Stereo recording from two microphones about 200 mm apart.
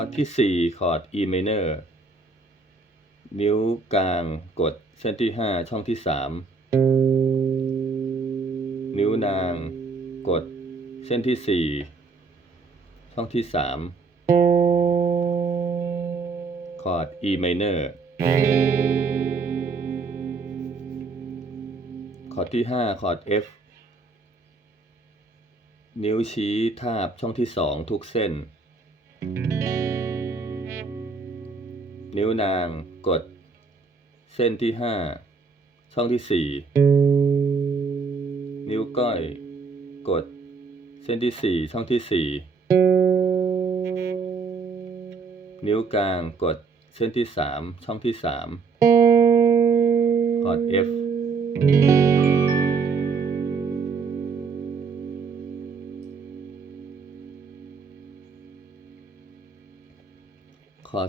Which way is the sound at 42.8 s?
50° right (ahead or behind).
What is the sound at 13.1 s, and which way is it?
Speech, 30° left (ahead or behind).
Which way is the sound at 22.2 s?
30° left (ahead or behind).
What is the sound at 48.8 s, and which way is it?
Music, 15° right (ahead or behind).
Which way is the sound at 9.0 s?
30° left (ahead or behind).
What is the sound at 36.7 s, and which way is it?
Music, 20° right (ahead or behind).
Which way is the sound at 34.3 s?
30° left (ahead or behind).